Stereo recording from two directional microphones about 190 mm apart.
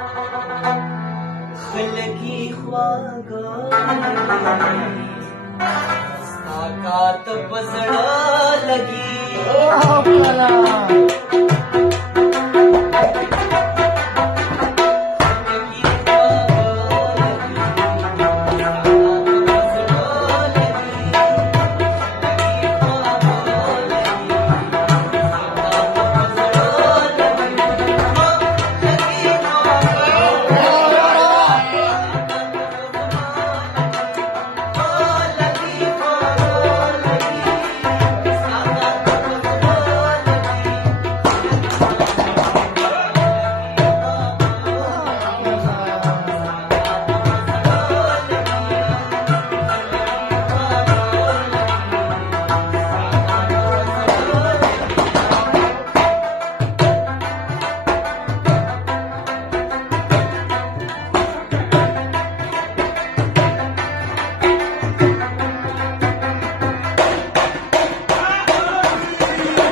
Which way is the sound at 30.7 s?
25° right (ahead or behind).